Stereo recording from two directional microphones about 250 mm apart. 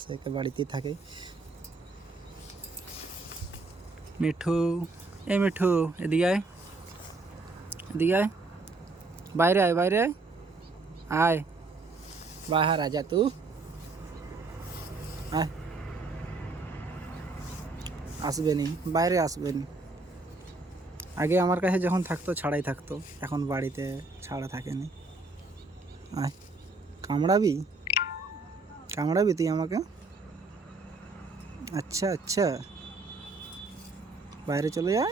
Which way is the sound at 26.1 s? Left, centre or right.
Centre.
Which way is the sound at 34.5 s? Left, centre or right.
Centre.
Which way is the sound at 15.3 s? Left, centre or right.
Centre.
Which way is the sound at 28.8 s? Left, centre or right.
Centre.